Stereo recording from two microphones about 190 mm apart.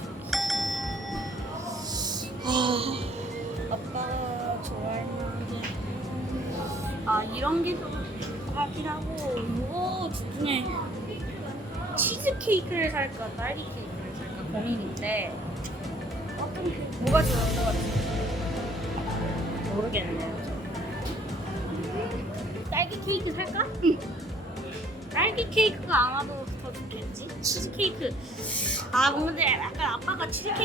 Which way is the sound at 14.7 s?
10° right (ahead or behind).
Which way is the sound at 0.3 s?
Centre (ahead or behind).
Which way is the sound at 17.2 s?
Centre (ahead or behind).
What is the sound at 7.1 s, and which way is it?
Music, 10° right (ahead or behind).